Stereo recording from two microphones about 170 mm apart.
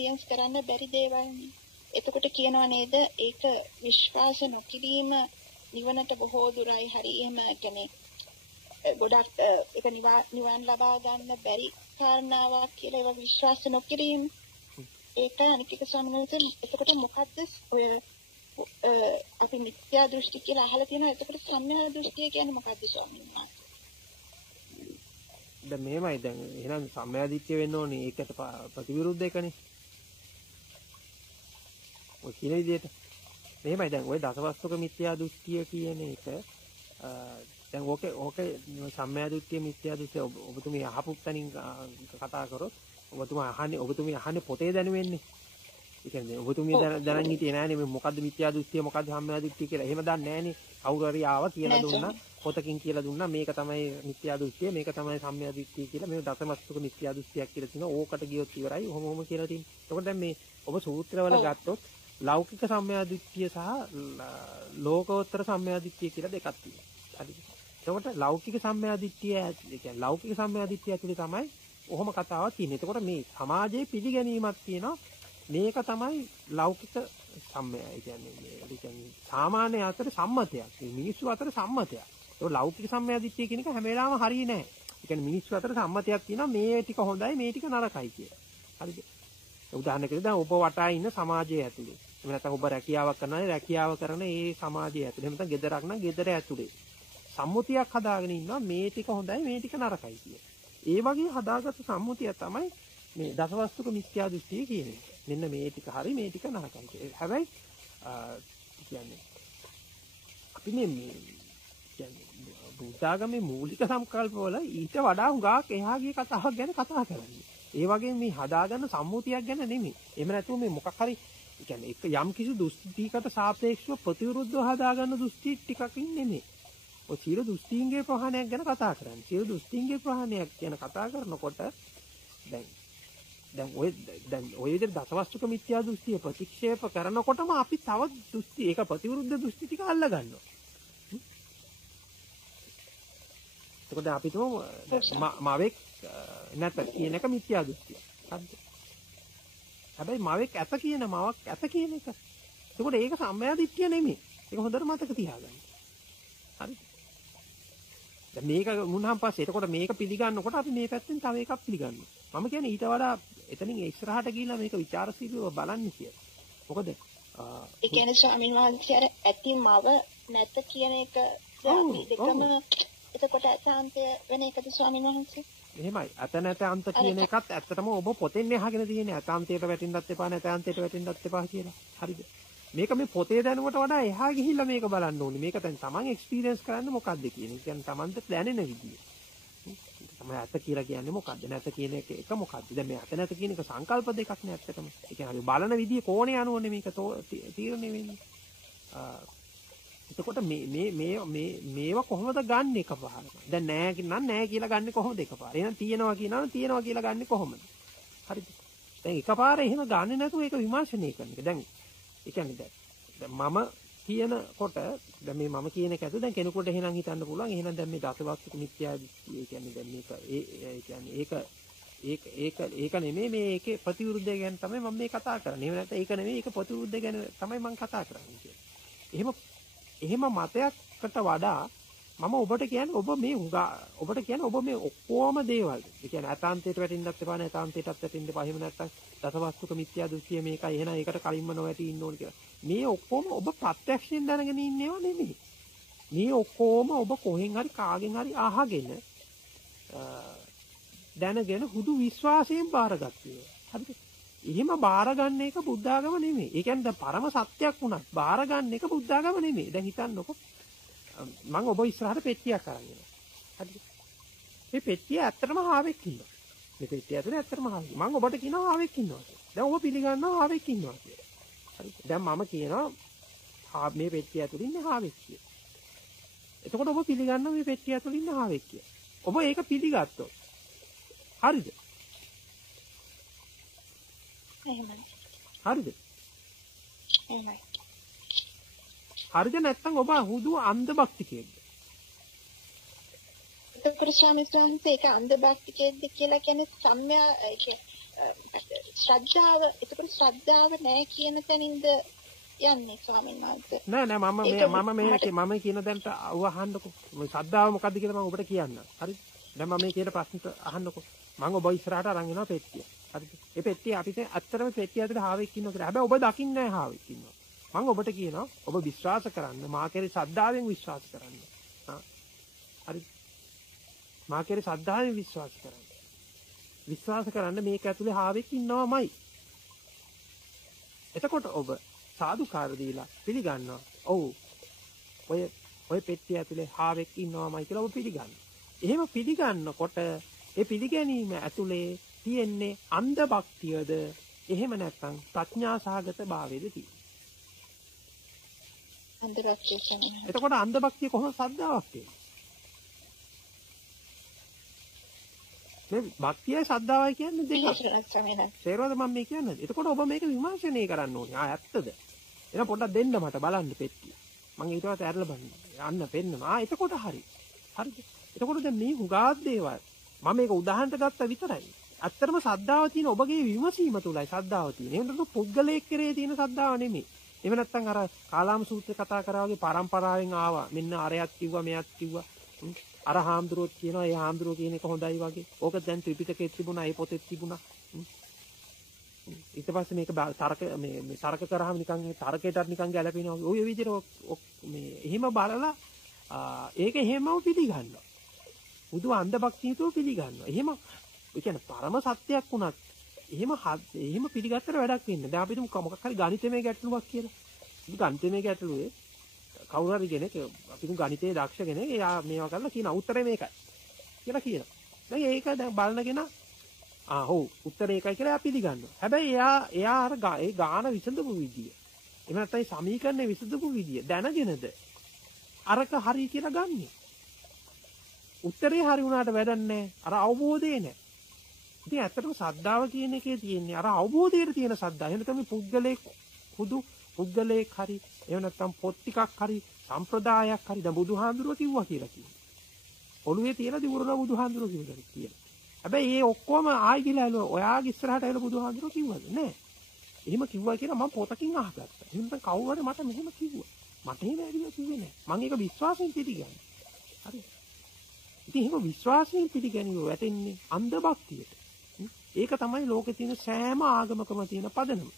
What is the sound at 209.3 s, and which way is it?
Speech, 10° left (ahead or behind).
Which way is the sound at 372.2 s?
5° left (ahead or behind).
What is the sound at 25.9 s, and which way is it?
Speech, 15° left (ahead or behind).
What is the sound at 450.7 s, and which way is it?
Speech, 5° left (ahead or behind).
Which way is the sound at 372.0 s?
10° left (ahead or behind).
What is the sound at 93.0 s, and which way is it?
Speech, 10° left (ahead or behind).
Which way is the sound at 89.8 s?
10° left (ahead or behind).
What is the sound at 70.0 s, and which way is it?
Speech, 10° left (ahead or behind).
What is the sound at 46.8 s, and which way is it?
Speech, 10° left (ahead or behind).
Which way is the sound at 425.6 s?
10° left (ahead or behind).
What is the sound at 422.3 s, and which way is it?
Speech, 10° left (ahead or behind).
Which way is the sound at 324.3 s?
5° left (ahead or behind).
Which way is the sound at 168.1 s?
45° left (ahead or behind).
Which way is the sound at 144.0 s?
10° left (ahead or behind).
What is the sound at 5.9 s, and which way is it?
Speech, 90° left.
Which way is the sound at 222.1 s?
10° left (ahead or behind).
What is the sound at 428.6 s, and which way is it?
Speech, 10° left (ahead or behind).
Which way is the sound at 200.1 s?
10° left (ahead or behind).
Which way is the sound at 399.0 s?
10° left (ahead or behind).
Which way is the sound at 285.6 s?
10° left (ahead or behind).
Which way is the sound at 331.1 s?
10° left (ahead or behind).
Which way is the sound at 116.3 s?
10° left (ahead or behind).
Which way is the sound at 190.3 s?
10° left (ahead or behind).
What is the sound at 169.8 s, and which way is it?
Speech, 50° left (ahead or behind).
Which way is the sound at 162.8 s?
10° left (ahead or behind).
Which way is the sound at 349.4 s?
50° left (ahead or behind).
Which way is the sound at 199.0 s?
5° left (ahead or behind).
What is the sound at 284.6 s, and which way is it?
Speech, 90° left.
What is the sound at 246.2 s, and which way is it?
Speech, 15° left (ahead or behind).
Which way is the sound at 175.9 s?
10° left (ahead or behind).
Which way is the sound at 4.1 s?
50° left (ahead or behind).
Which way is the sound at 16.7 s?
45° left (ahead or behind).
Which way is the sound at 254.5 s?
10° left (ahead or behind).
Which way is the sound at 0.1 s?
50° left (ahead or behind).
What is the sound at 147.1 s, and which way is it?
Speech, 10° left (ahead or behind).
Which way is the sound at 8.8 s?
50° left (ahead or behind).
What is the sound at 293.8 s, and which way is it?
Speech, 45° left (ahead or behind).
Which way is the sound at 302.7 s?
50° left (ahead or behind).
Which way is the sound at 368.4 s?
10° left (ahead or behind).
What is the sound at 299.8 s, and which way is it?
Speech, 50° left (ahead or behind).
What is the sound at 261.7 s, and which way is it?
Speech, 10° left (ahead or behind).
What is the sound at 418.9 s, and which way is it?
Speech, 10° left (ahead or behind).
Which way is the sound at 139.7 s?
5° left (ahead or behind).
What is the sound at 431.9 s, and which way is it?
Speech, 10° left (ahead or behind).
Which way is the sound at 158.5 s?
5° left (ahead or behind).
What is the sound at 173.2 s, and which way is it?
Speech, 45° left (ahead or behind).